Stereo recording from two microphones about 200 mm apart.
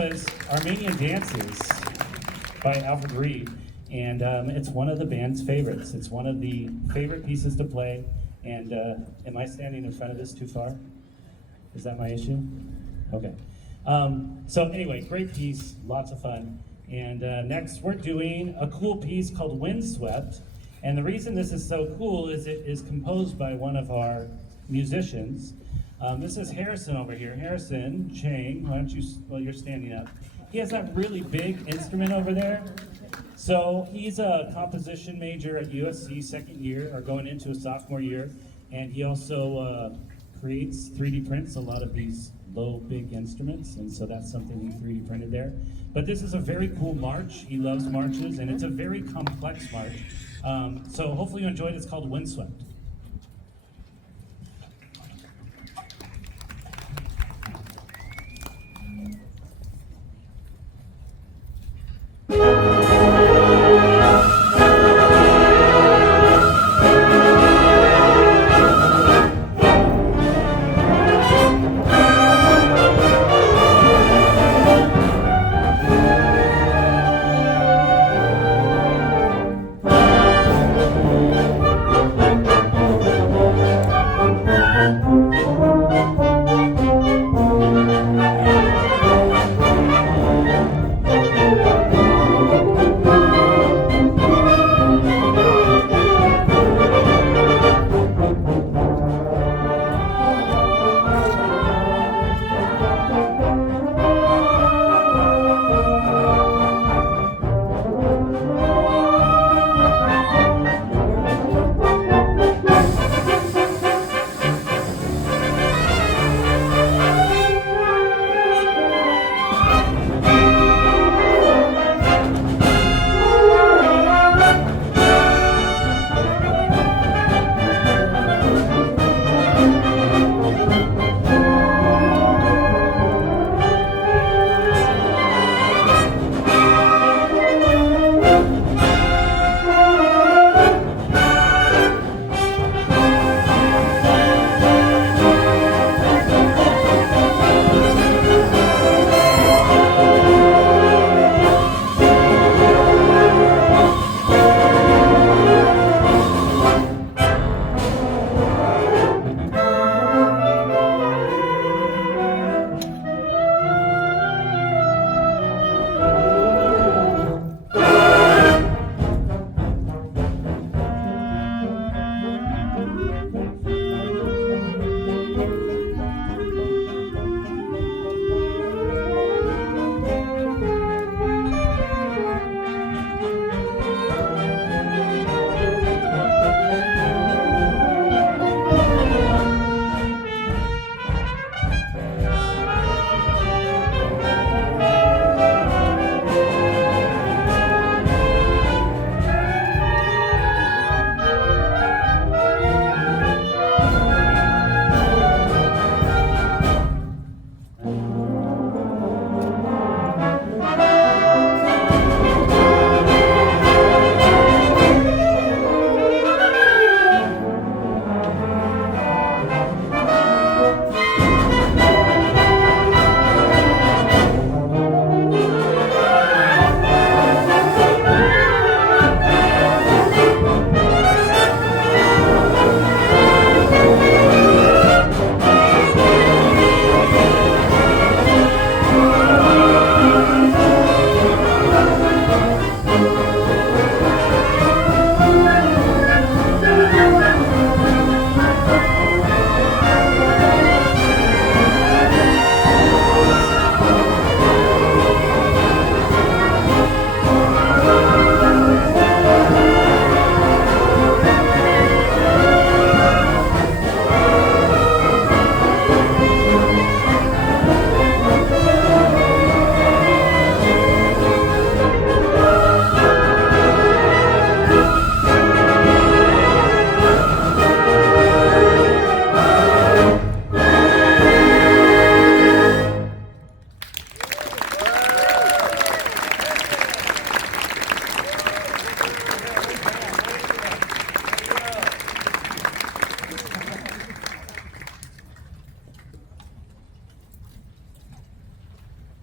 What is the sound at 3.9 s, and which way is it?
Speech, 35° right (ahead or behind).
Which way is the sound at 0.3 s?
40° right (ahead or behind).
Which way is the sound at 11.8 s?
35° right (ahead or behind).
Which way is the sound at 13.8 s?
35° right (ahead or behind).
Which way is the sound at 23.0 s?
35° right (ahead or behind).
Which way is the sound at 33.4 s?
35° right (ahead or behind).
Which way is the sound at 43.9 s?
35° right (ahead or behind).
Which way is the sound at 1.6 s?
45° right (ahead or behind).